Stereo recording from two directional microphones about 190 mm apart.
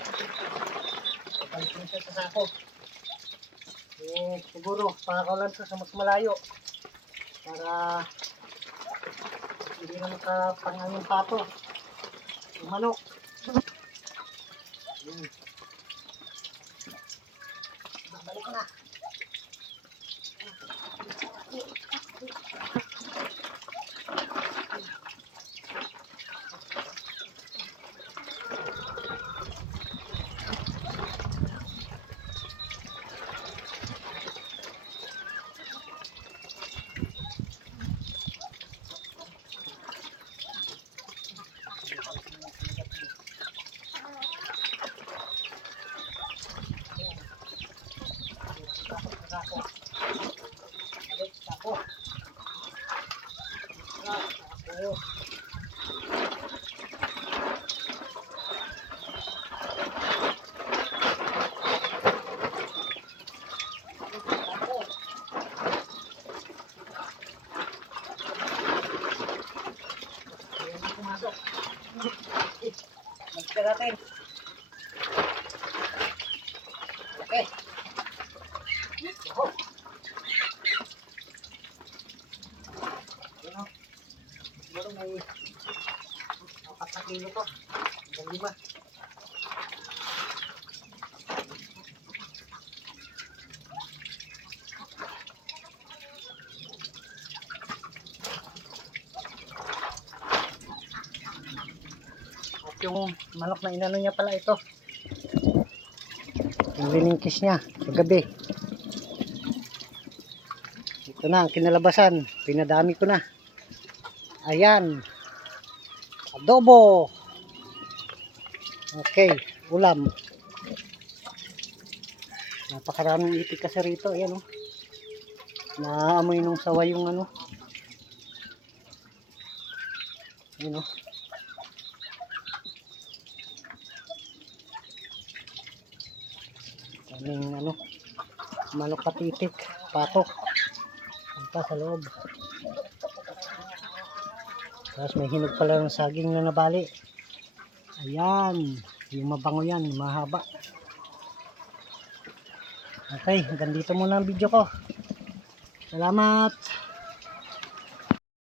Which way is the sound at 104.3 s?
10° right (ahead or behind).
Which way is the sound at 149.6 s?
25° right (ahead or behind).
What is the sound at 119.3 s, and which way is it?
Speech, 25° right (ahead or behind).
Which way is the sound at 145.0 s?
30° right (ahead or behind).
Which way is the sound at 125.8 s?
20° right (ahead or behind).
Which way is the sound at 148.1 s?
30° right (ahead or behind).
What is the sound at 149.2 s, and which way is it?
Speech, 15° right (ahead or behind).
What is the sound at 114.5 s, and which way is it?
Speech, 30° right (ahead or behind).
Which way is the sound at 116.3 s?
25° right (ahead or behind).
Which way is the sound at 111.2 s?
40° right (ahead or behind).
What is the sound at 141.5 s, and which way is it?
Speech, 30° right (ahead or behind).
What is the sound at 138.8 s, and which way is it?
Speech, 30° right (ahead or behind).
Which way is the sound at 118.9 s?
40° right (ahead or behind).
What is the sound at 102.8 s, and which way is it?
Speech, 10° right (ahead or behind).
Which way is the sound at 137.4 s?
20° right (ahead or behind).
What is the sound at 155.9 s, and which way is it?
Speech, 20° right (ahead or behind).